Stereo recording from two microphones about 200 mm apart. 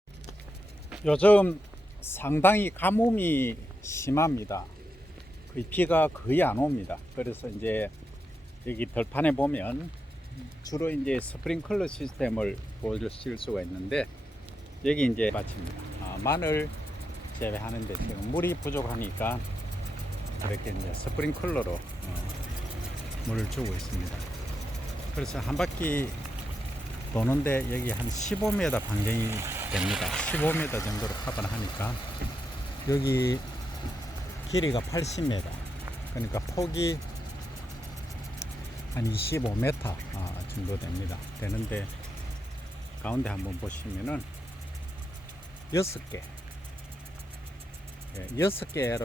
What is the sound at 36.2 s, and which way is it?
Speech, 15° left (ahead or behind).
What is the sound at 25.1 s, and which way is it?
Speech, centre (ahead or behind).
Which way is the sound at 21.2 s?
10° left (ahead or behind).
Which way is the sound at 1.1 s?
5° left (ahead or behind).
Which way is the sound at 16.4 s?
10° left (ahead or behind).